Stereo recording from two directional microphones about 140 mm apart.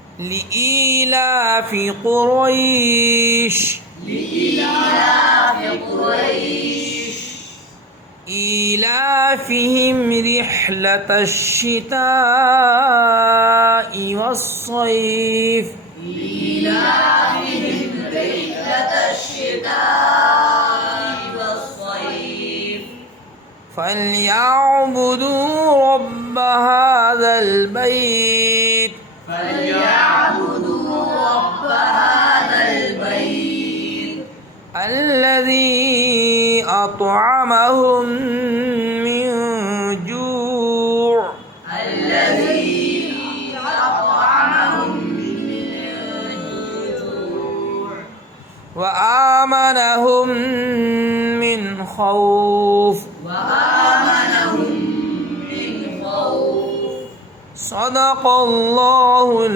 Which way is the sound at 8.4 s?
20° right (ahead or behind).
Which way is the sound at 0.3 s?
20° right (ahead or behind).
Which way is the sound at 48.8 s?
25° right (ahead or behind).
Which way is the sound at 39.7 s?
20° right (ahead or behind).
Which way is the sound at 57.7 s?
20° right (ahead or behind).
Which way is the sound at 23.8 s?
20° right (ahead or behind).